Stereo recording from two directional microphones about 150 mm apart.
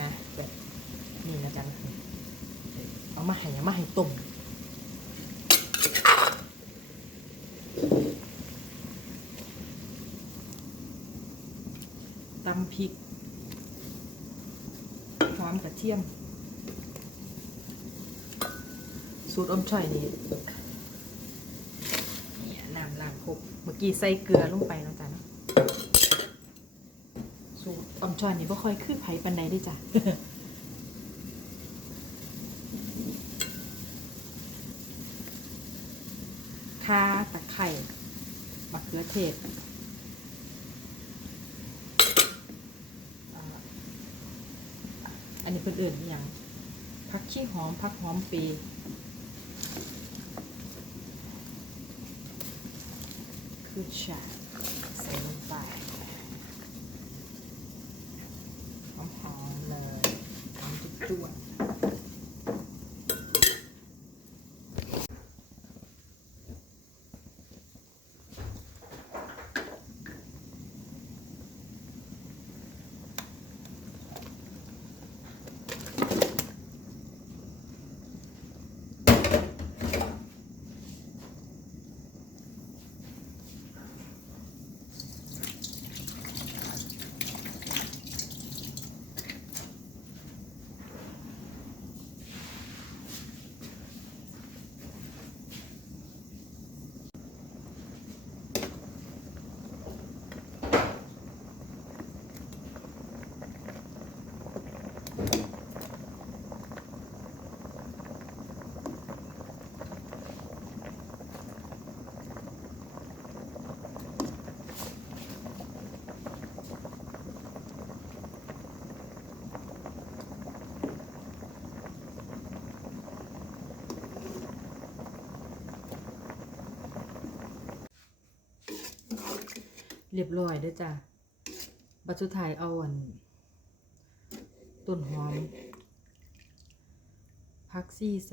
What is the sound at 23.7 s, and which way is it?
A woman's voice, 10° right (ahead or behind).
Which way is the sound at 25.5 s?
45° left (ahead or behind).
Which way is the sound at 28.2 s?
35° right (ahead or behind).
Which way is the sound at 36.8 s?
40° right (ahead or behind).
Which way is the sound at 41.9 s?
45° left (ahead or behind).